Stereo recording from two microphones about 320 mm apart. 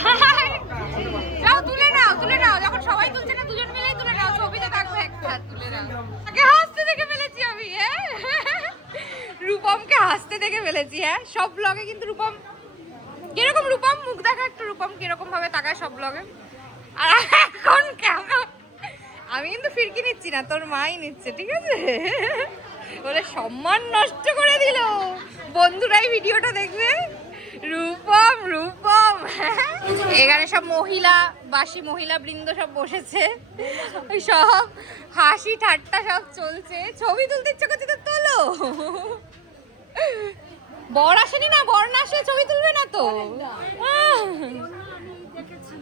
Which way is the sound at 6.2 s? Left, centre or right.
Centre.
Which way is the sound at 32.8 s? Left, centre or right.
Right.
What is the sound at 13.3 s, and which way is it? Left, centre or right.
A woman's voice, centre.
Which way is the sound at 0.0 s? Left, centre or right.
Centre.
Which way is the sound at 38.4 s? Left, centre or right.
Centre.